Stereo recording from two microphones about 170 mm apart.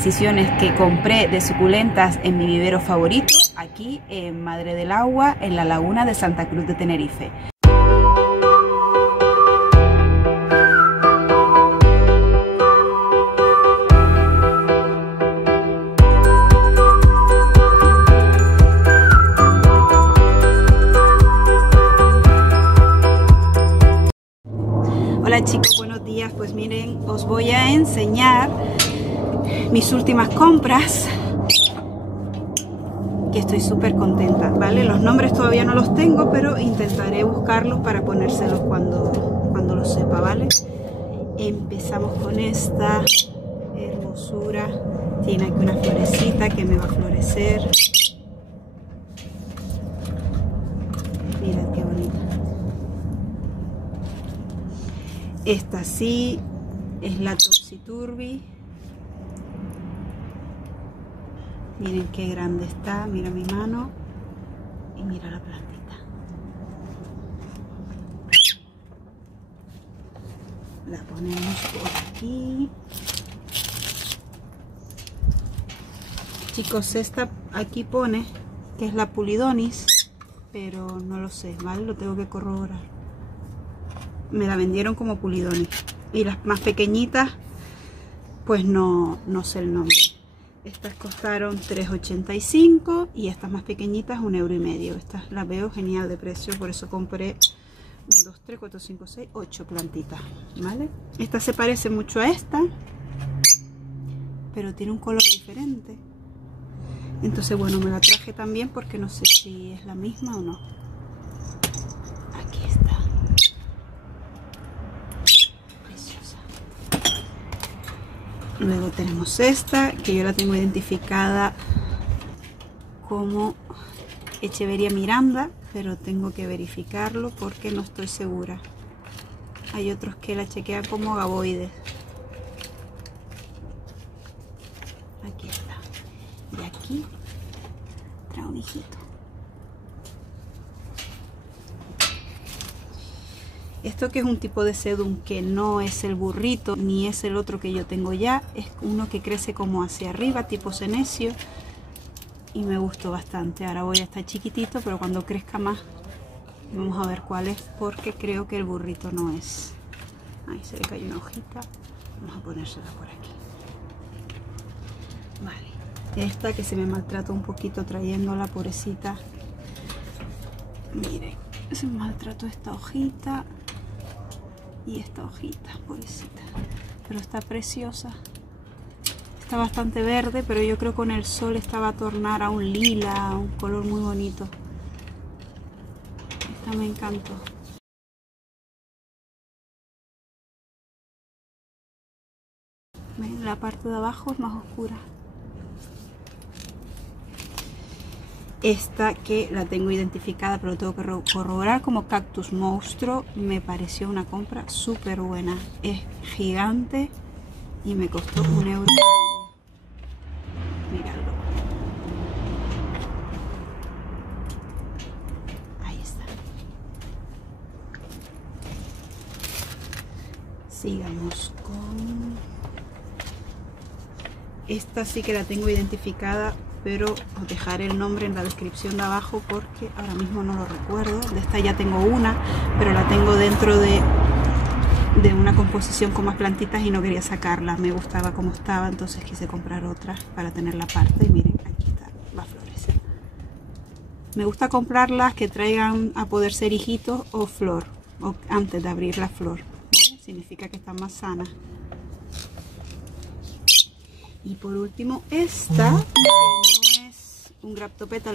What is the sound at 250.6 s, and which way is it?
Speech, centre (ahead or behind).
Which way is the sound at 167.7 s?
5° left (ahead or behind).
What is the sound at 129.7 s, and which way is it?
Speech, centre (ahead or behind).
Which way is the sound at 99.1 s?
5° left (ahead or behind).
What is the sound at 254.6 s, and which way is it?
Speech, 5° right (ahead or behind).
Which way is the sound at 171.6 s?
Centre (ahead or behind).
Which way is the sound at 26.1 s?
Centre (ahead or behind).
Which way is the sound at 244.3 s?
Centre (ahead or behind).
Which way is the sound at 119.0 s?
Centre (ahead or behind).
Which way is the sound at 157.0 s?
Centre (ahead or behind).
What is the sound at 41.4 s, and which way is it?
Speech, 5° left (ahead or behind).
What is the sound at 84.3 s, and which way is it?
Speech, 5° left (ahead or behind).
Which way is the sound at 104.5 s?
Centre (ahead or behind).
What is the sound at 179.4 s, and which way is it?
Speech, centre (ahead or behind).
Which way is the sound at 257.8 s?
5° left (ahead or behind).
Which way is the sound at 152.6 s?
Centre (ahead or behind).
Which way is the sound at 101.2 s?
10° left (ahead or behind).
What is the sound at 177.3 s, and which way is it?
Speech, centre (ahead or behind).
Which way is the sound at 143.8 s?
Centre (ahead or behind).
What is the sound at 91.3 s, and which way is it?
Speech, 5° left (ahead or behind).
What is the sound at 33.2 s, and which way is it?
Speech, centre (ahead or behind).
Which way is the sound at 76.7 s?
10° left (ahead or behind).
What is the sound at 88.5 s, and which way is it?
Speech, centre (ahead or behind).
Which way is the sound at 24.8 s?
Centre (ahead or behind).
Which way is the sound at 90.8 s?
15° left (ahead or behind).